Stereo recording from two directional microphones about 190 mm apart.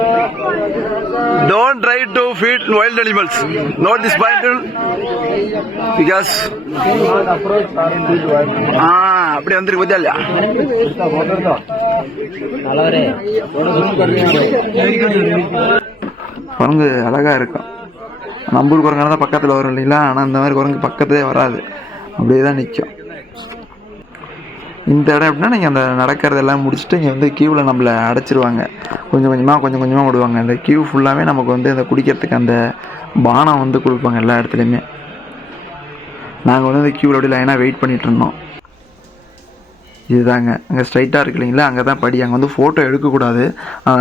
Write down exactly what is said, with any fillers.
Don't try to feed wild animals. Note this point, because ah, அப்படி வந்து விடலையா? குரங்கு அழகா இருக்கும். நம்ம ஊர் குரங்கு தான் பக்கத்துல வரும் இல்லைங்களா? ஆனா இந்த மாதிரி குரங்கு பக்கத்திலே வராது, அப்படியே தான் நிற்கும். இந்த இடம் எப்படின்னா நீங்கள் அந்த நடக்கிறதெல்லாம் முடிச்சுட்டு இங்கே வந்து கியூவில் நம்மளை அடைச்சிருவாங்க. கொஞ்சம் கொஞ்சமாக கொஞ்சம் கொஞ்சமாக விடுவாங்க. அந்த கியூ ஃபுல்லாகவே நமக்கு வந்து அந்த குடிக்கிறதுக்கு அந்த பானம் வந்து கொடுப்பாங்க எல்லா இடத்துலையுமே. நாங்கள் வந்து அந்த கியூவில் அப்படியே லைனாக வெயிட் பண்ணிகிட்டு இருந்தோம். இதுதாங்க அங்கே ஸ்ட்ரைட்டாக இருக்கு இல்லைங்களா? அங்கே தான் படி. அங்கே வந்து ஃபோட்டோ எடுக்கக்கூடாது.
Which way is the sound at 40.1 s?
10° left (ahead or behind).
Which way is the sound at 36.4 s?
15° left (ahead or behind).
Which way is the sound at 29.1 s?
5° right (ahead or behind).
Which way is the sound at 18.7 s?
5° left (ahead or behind).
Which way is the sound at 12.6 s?
50° left (ahead or behind).